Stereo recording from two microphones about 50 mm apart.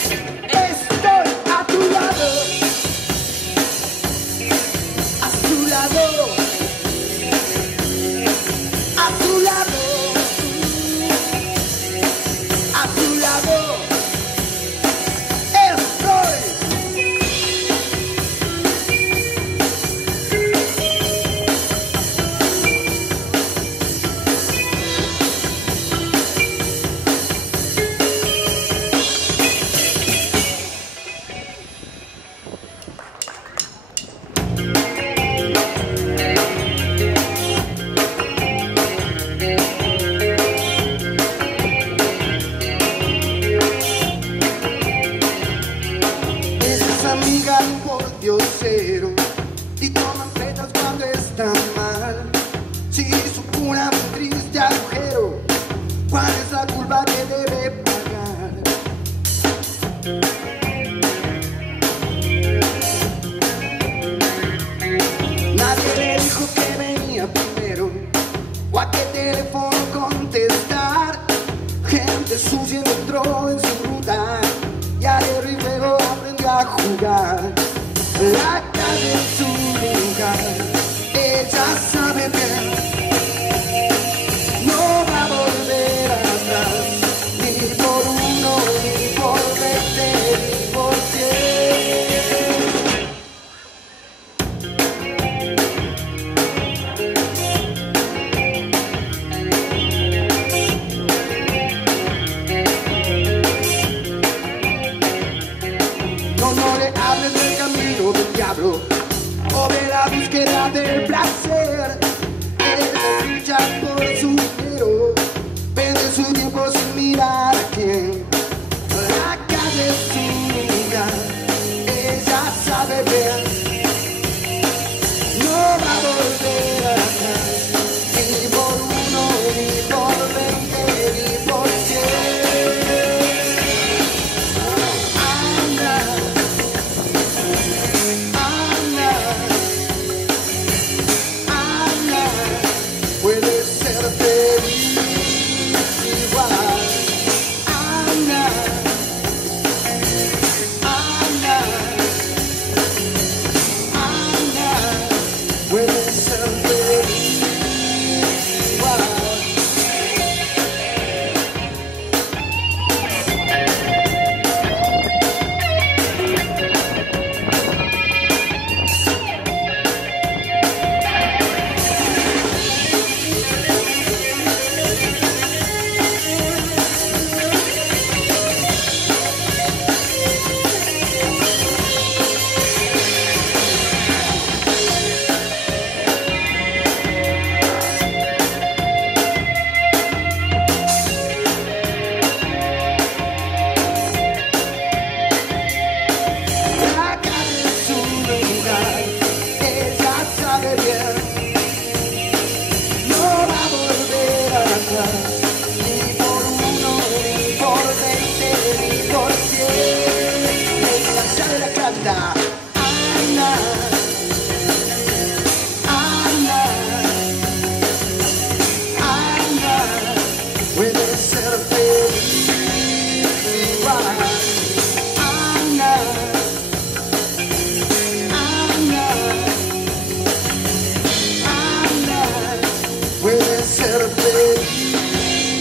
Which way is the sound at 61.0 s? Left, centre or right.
Right.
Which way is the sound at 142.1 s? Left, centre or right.
Centre.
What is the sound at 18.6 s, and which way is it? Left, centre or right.
Music, right.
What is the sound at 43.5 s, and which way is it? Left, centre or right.
Music, right.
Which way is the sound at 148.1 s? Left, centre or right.
Right.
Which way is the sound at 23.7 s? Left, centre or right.
Right.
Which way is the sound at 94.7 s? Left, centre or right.
Right.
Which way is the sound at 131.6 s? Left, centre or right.
Centre.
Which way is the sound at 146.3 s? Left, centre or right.
Right.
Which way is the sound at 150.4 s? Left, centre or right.
Right.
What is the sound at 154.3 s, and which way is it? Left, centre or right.
Music, right.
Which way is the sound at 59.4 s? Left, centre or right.
Right.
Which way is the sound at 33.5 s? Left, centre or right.
Right.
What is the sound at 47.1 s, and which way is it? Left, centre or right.
Music, right.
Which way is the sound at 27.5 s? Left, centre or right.
Right.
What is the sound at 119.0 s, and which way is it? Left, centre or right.
Music, right.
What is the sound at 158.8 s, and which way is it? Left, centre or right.
Music, right.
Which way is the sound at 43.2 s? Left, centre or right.
Centre.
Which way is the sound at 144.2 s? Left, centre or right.
Right.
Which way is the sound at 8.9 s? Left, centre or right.
Right.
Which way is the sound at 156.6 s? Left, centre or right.
Right.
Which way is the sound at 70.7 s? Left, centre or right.
Right.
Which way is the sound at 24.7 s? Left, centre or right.
Centre.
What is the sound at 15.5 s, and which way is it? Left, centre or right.
Music, right.